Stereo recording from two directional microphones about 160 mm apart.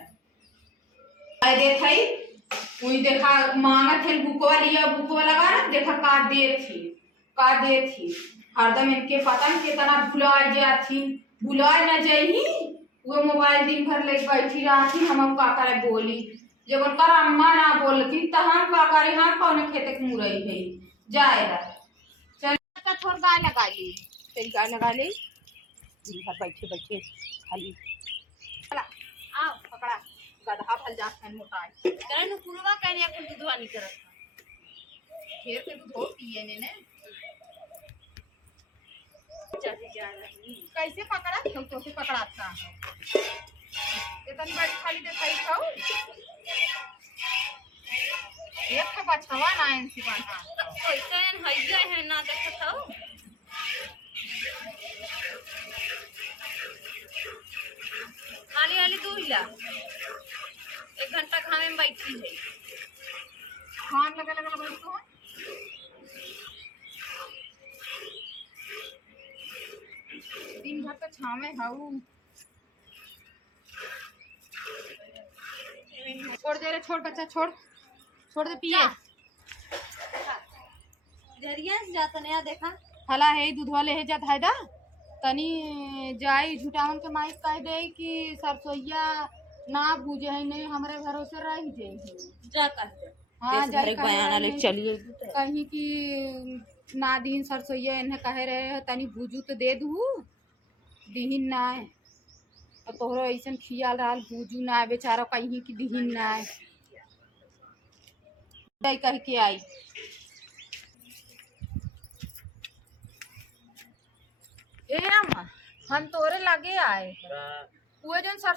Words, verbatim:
देखाई वही देखा मांगा थे बुकवा लिया बुकवा लगा ना देखा का दे थी का दे थी हरदम इनके पता नहीं कितना भुला जाती भुला न जाही वो मोबाइल दिन भर ले बैठी रही हम का करे बोली जब उनका अम्मा ना बोलती तो हम का करे हम कौन खेते के मुरई है जाएगा चल थोड़ा गाय लगा ली तेरी गाय लगा ली दिन भर बैठे बैठे खाली आओ पकड़ा गधा भल जा फैन मोटा है करे न पुरवा कहने अपन दूधवा नहीं करत फिर के दूध पिए ने ने चली जा रही कैसे पकड़ा तो तो से पकड़ाता है इतनी बड़ी खाली दिखाई खाओ एक तो बचवा ना इनसे बना कैसे हइया है ना देखत हो खाली वाली दूहिला एक घंटा खाने में बैठी है खान लगा लगा बैठ तो दिन भर तो छावे हाउ छोड़ दे रे छोड़ बच्चा छोड़ छोड़ दे पिए जरिया से जाता नया देखा हला है दूध वाले है जात हैदा तनी जाई झुटावन के माइक कह दे कि सरसोईया ना भूजे है नहीं हमारे भरोसे रह जाए जा कर हां जा बयान ले चलिए कहीं कि ना दिन सरसोईया इन्हें कहे रहे तनी भूजू तो दे दू दिहिन ना है तो तोहरो ऐसन खियाल रहल भूजू ना बेचारा कहीं कि दिहिन ना है दई कह के आई ए अम्मा हम तोरे लगे आए वो जन सर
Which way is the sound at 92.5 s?
25° right (ahead or behind).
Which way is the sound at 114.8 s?
20° right (ahead or behind).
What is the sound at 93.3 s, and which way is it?
Speech, 10° right (ahead or behind).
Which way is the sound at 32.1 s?
35° right (ahead or behind).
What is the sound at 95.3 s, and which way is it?
A woman's voice, 20° right (ahead or behind).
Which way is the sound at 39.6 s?
25° right (ahead or behind).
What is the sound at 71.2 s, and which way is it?
A woman's voice, 5° left (ahead or behind).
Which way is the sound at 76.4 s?
5° right (ahead or behind).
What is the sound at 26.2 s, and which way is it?
A woman's voice, 20° right (ahead or behind).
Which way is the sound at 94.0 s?
35° right (ahead or behind).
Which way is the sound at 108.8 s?
15° right (ahead or behind).